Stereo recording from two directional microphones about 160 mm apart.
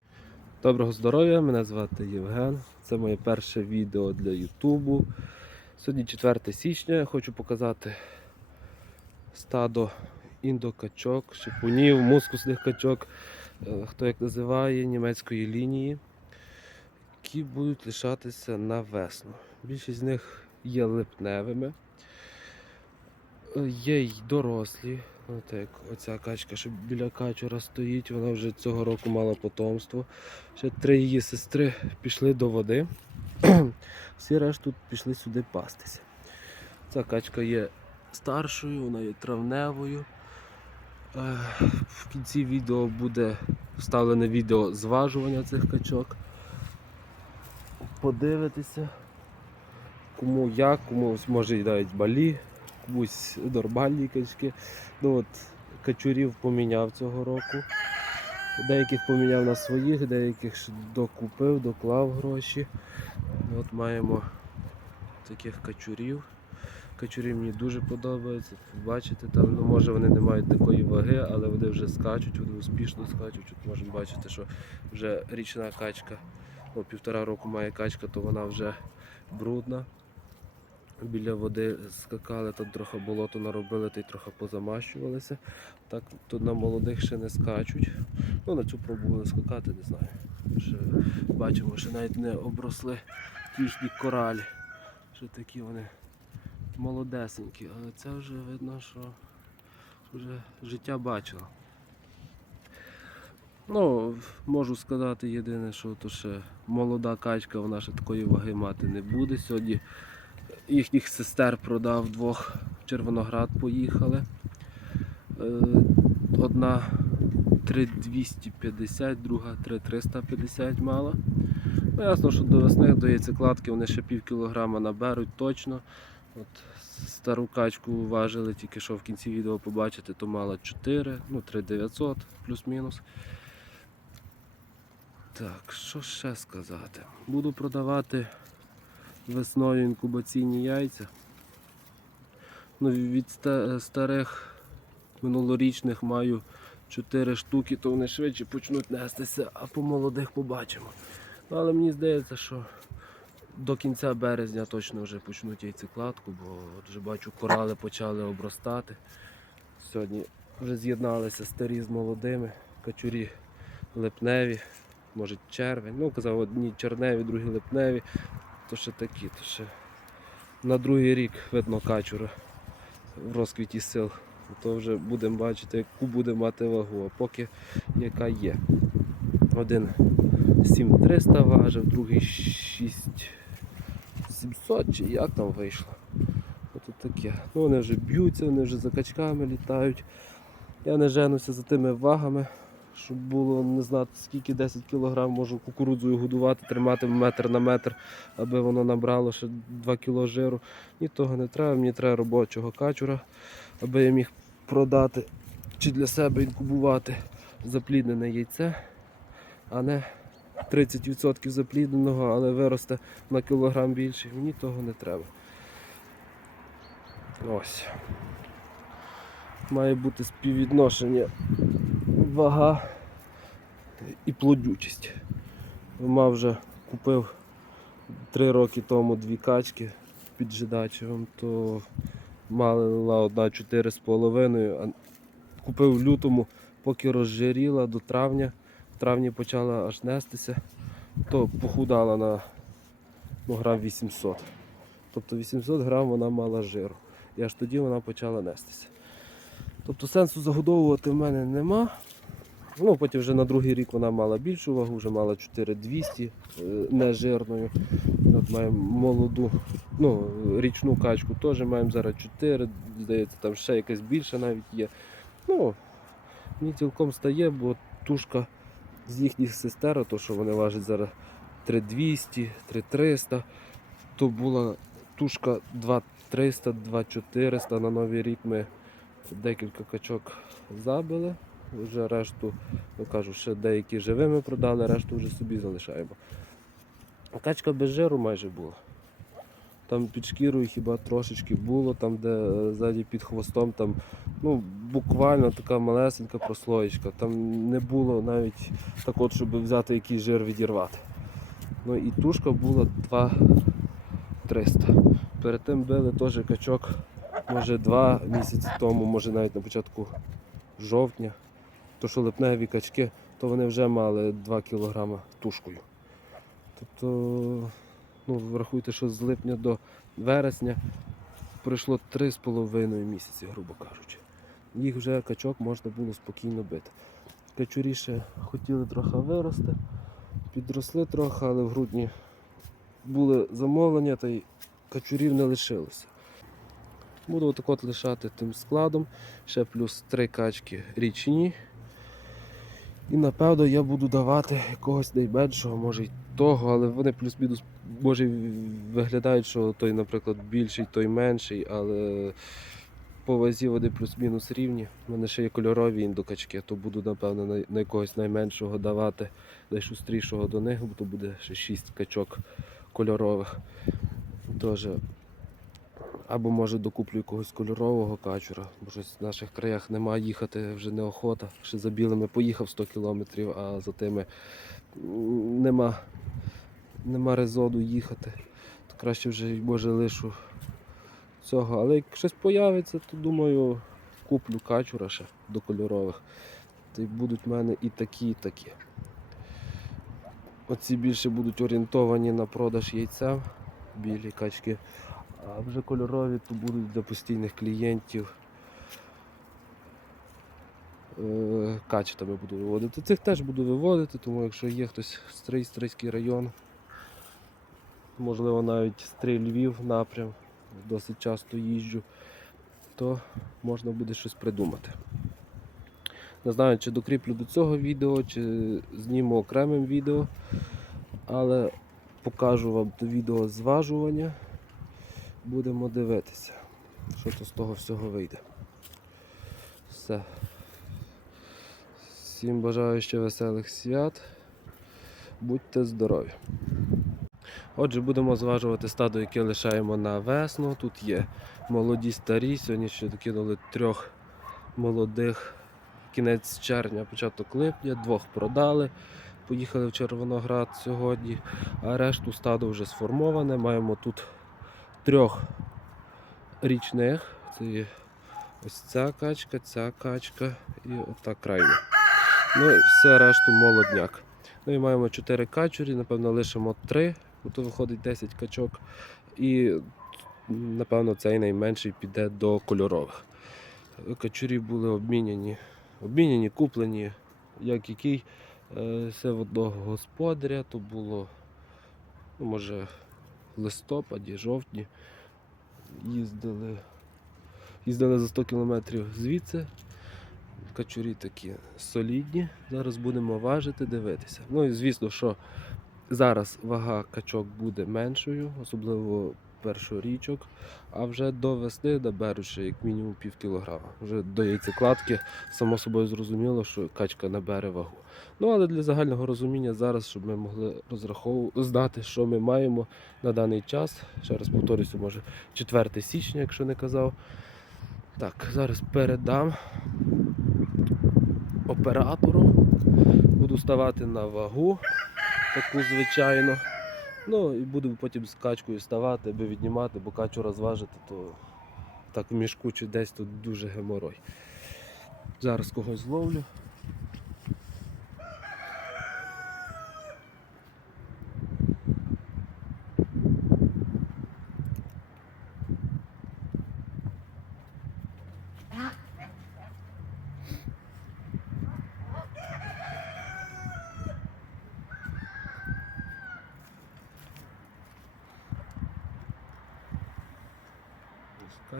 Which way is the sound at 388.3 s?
10° right (ahead or behind).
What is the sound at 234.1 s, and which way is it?
Speech, 10° right (ahead or behind).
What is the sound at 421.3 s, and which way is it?
Speech, 10° right (ahead or behind).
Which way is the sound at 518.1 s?
5° right (ahead or behind).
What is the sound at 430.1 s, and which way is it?
Speech, 15° right (ahead or behind).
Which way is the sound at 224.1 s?
10° right (ahead or behind).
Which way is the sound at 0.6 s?
5° right (ahead or behind).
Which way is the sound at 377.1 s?
10° right (ahead or behind).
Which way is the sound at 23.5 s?
5° right (ahead or behind).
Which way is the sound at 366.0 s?
30° right (ahead or behind).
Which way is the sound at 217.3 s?
10° right (ahead or behind).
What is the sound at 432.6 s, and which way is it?
Speech, 10° right (ahead or behind).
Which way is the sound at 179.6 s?
15° right (ahead or behind).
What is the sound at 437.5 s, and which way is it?
Speech, 5° right (ahead or behind).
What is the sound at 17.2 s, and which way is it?
Speech, centre (ahead or behind).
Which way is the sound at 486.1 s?
Centre (ahead or behind).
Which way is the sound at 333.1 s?
10° right (ahead or behind).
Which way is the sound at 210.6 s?
15° right (ahead or behind).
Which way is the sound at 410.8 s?
15° right (ahead or behind).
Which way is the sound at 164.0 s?
5° right (ahead or behind).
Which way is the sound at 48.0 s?
10° right (ahead or behind).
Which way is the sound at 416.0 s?
10° right (ahead or behind).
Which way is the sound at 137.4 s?
15° right (ahead or behind).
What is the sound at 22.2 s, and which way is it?
Gasp, 5° right (ahead or behind).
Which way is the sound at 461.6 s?
25° right (ahead or behind).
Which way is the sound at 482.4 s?
Centre (ahead or behind).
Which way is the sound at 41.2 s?
5° left (ahead or behind).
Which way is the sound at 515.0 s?
10° right (ahead or behind).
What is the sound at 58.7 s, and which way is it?
Speech, 20° right (ahead or behind).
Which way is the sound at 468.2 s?
Centre (ahead or behind).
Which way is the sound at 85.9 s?
Centre (ahead or behind).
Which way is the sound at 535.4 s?
35° right (ahead or behind).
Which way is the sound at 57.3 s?
20° left (ahead or behind).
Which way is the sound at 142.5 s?
5° right (ahead or behind).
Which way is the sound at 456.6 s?
10° right (ahead or behind).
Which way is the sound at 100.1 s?
Centre (ahead or behind).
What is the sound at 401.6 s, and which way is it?
Speech, 10° right (ahead or behind).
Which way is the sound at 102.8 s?
5° right (ahead or behind).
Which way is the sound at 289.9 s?
15° right (ahead or behind).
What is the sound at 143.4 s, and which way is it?
Speech, 5° right (ahead or behind).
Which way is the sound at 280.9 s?
10° right (ahead or behind).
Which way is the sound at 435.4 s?
5° right (ahead or behind).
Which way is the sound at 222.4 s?
10° right (ahead or behind).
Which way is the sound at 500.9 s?
Centre (ahead or behind).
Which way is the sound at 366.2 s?
15° right (ahead or behind).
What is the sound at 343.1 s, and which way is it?
Speech, 15° right (ahead or behind).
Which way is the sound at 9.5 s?
Centre (ahead or behind).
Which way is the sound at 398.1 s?
15° right (ahead or behind).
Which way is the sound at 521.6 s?
Centre (ahead or behind).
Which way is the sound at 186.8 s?
15° right (ahead or behind).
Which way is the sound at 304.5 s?
5° right (ahead or behind).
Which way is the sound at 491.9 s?
5° right (ahead or behind).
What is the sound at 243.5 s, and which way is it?
Speech, 15° right (ahead or behind).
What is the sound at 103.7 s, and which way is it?
Speech, 5° right (ahead or behind).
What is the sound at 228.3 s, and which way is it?
Speech, 20° right (ahead or behind).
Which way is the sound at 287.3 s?
15° right (ahead or behind).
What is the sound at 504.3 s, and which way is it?
Speech, 10° right (ahead or behind).